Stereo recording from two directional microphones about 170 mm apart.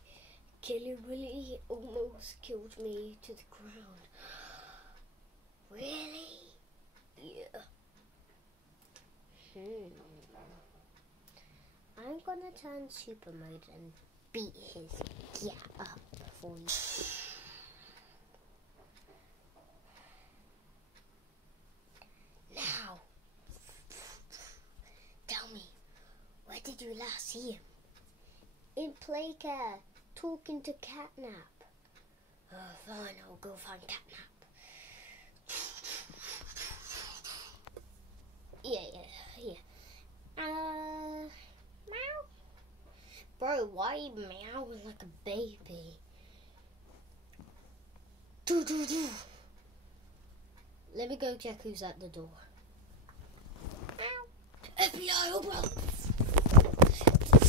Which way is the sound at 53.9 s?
35° right (ahead or behind).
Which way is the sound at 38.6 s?
30° right (ahead or behind).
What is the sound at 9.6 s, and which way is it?
Speech, 15° right (ahead or behind).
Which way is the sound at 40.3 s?
30° right (ahead or behind).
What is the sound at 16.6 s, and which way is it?
Music, 15° right (ahead or behind).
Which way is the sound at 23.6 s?
20° right (ahead or behind).